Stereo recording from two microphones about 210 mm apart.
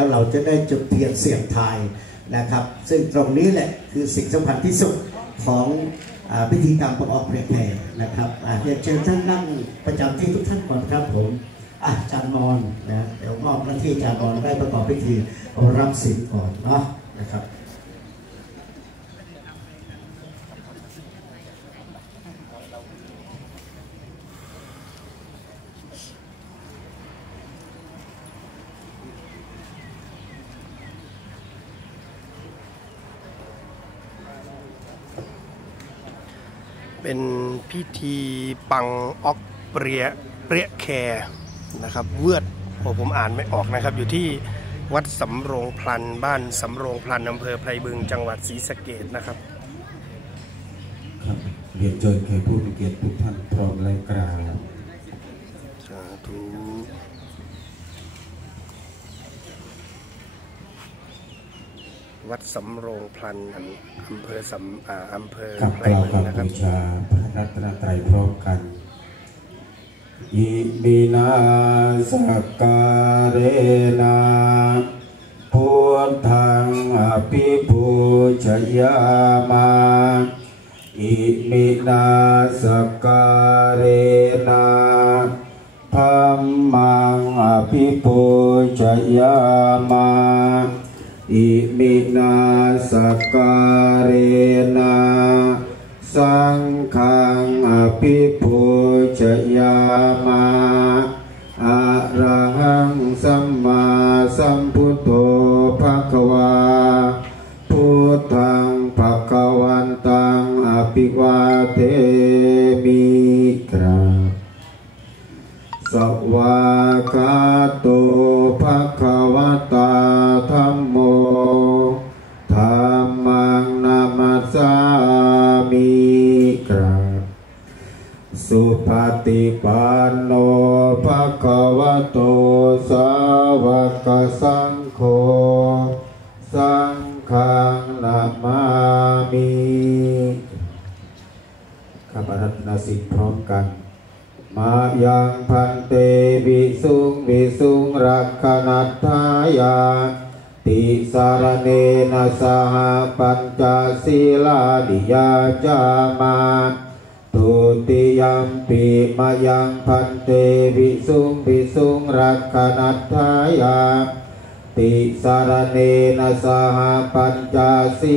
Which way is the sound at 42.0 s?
20° left (ahead or behind).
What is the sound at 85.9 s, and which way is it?
Mantra, 40° right (ahead or behind).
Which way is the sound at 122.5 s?
55° right (ahead or behind).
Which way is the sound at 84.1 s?
55° right (ahead or behind).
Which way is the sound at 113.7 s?
50° right (ahead or behind).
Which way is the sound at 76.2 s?
45° right (ahead or behind).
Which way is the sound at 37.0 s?
5° left (ahead or behind).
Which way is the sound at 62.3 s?
10° right (ahead or behind).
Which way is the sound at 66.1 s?
45° right (ahead or behind).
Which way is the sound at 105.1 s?
50° right (ahead or behind).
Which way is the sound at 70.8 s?
45° right (ahead or behind).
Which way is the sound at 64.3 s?
10° right (ahead or behind).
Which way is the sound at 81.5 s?
50° right (ahead or behind).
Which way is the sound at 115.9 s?
50° right (ahead or behind).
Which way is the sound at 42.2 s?
20° left (ahead or behind).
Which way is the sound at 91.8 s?
50° right (ahead or behind).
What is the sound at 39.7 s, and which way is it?
Speech, 5° right (ahead or behind).